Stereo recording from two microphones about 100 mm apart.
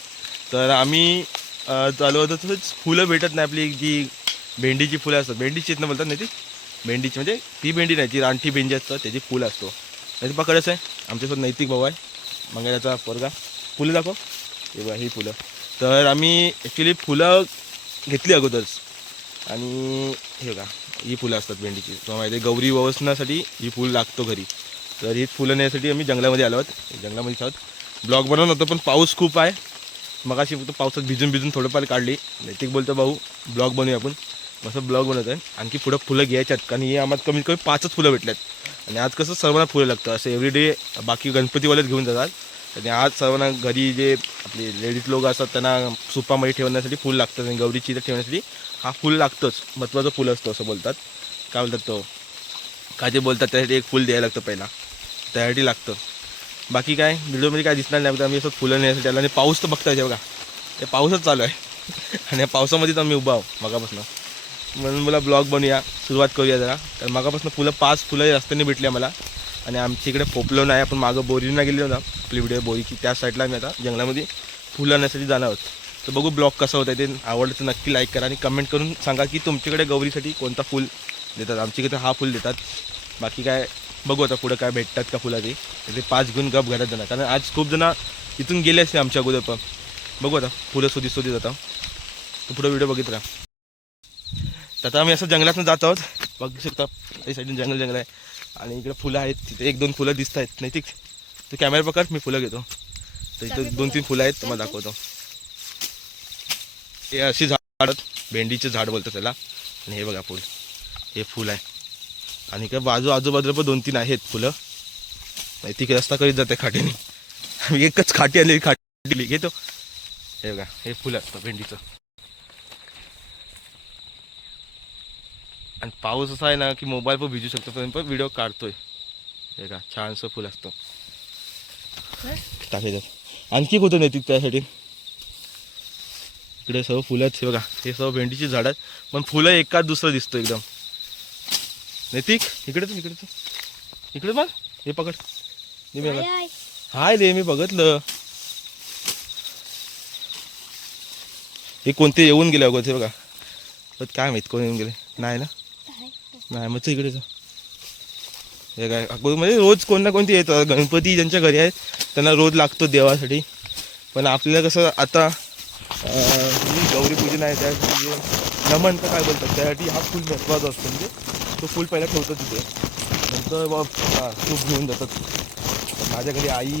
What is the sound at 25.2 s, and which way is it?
Speech, 5° right (ahead or behind).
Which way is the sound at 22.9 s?
5° left (ahead or behind).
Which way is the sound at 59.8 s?
25° left (ahead or behind).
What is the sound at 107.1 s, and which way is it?
Speech, 15° right (ahead or behind).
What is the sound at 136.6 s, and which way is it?
Speech, 90° right.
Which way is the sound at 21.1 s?
20° left (ahead or behind).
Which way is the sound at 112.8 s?
15° right (ahead or behind).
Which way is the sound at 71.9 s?
5° right (ahead or behind).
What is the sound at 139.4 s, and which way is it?
Speech, 15° right (ahead or behind).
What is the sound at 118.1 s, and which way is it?
Speech, 30° right (ahead or behind).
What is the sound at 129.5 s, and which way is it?
Cricket, 15° left (ahead or behind).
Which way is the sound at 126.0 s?
15° right (ahead or behind).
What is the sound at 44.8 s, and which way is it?
Speech, 5° right (ahead or behind).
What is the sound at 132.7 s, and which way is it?
Speech, 75° right (ahead or behind).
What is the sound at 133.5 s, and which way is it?
Speech, 90° right.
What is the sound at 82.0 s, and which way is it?
Speech, 10° left (ahead or behind).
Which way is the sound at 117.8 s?
40° right (ahead or behind).